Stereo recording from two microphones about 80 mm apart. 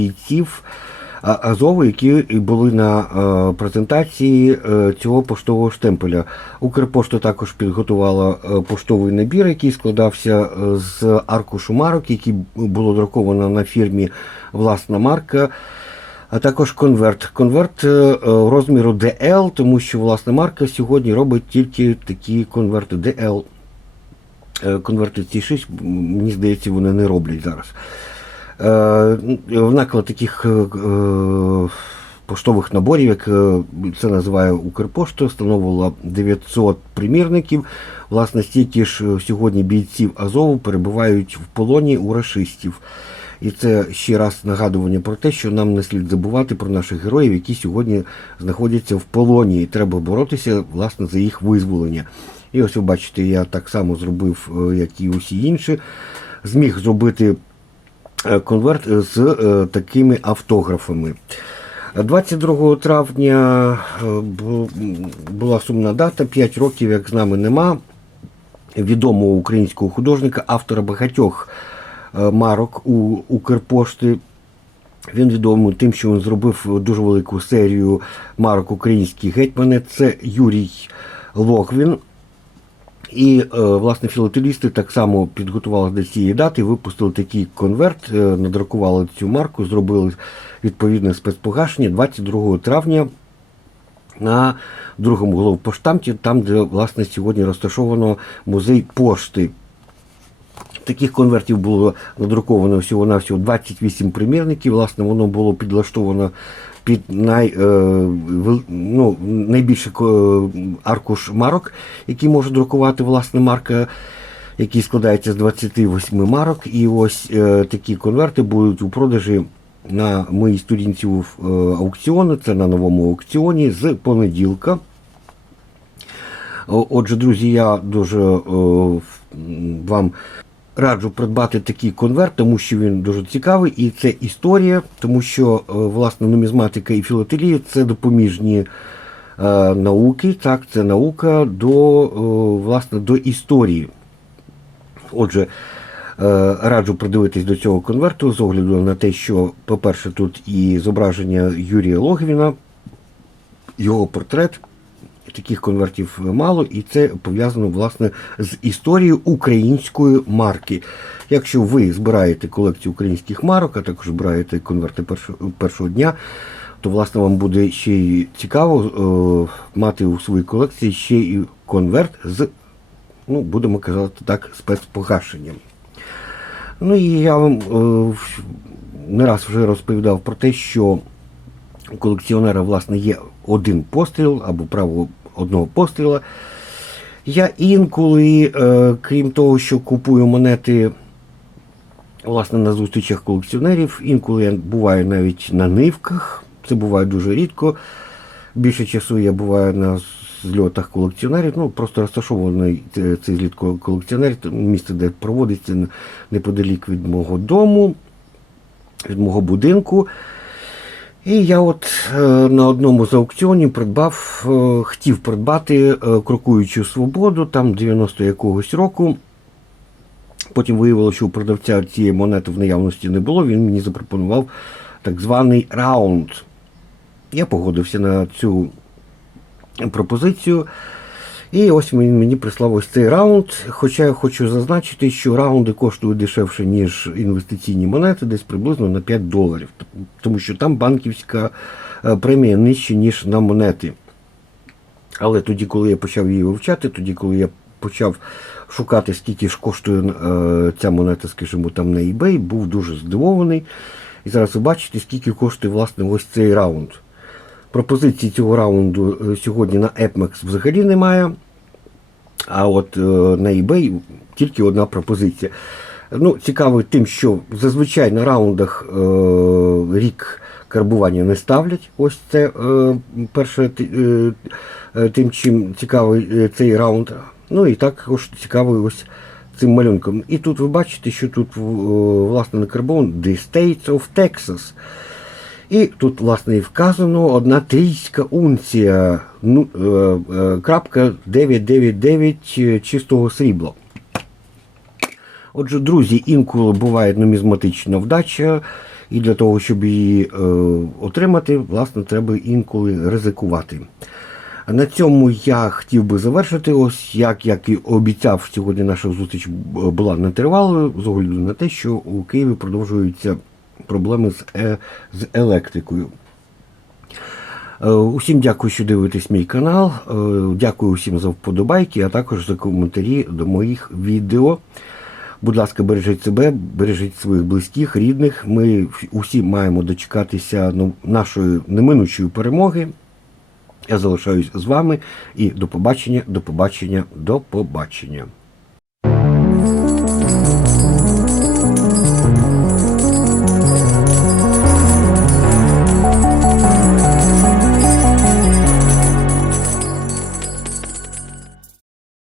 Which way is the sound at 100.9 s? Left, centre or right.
Left.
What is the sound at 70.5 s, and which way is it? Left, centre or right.
Speech, left.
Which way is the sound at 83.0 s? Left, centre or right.
Left.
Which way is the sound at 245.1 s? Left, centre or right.
Left.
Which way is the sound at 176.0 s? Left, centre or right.
Left.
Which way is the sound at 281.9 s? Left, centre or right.
Left.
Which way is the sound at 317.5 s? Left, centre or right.
Left.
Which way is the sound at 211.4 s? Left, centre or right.
Left.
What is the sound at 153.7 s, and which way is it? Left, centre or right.
Speech, left.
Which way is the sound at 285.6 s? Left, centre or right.
Left.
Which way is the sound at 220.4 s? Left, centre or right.
Left.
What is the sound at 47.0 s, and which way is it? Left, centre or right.
Speech, left.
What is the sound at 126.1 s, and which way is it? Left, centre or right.
Speech, left.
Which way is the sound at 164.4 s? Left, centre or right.
Left.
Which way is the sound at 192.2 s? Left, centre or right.
Left.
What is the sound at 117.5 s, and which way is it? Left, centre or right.
Speech, left.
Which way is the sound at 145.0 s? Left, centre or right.
Left.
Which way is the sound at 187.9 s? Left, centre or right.
Left.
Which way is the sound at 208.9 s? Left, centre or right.
Left.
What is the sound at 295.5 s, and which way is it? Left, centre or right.
Speech, left.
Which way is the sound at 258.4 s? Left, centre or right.
Left.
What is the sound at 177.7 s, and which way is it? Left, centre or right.
Speech, left.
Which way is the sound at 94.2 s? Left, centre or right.
Left.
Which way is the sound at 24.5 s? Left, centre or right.
Left.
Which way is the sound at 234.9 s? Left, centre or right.
Left.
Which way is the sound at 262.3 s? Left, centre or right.
Left.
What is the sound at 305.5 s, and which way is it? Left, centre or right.
Speech, left.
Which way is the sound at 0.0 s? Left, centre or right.
Left.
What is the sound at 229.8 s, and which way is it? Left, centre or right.
Speech, left.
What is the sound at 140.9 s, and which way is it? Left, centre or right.
Speech, left.